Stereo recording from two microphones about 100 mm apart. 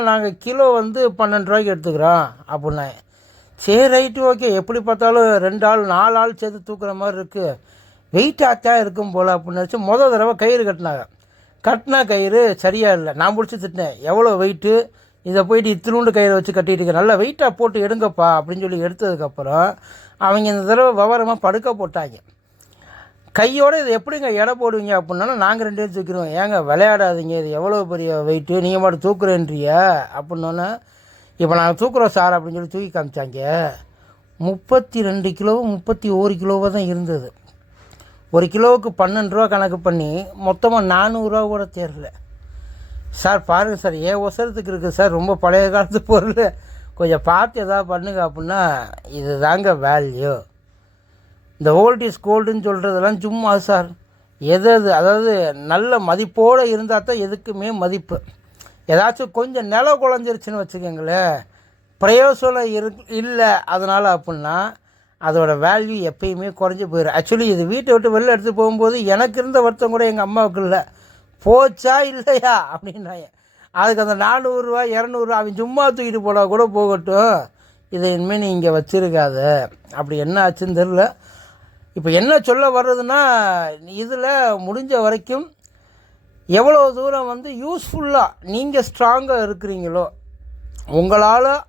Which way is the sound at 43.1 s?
20° right (ahead or behind).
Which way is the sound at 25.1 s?
40° right (ahead or behind).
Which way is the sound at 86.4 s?
30° right (ahead or behind).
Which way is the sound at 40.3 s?
40° right (ahead or behind).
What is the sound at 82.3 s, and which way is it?
A man's voice, 30° right (ahead or behind).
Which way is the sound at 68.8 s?
30° right (ahead or behind).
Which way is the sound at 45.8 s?
30° right (ahead or behind).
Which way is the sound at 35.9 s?
35° right (ahead or behind).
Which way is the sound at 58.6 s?
25° right (ahead or behind).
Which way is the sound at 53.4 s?
25° right (ahead or behind).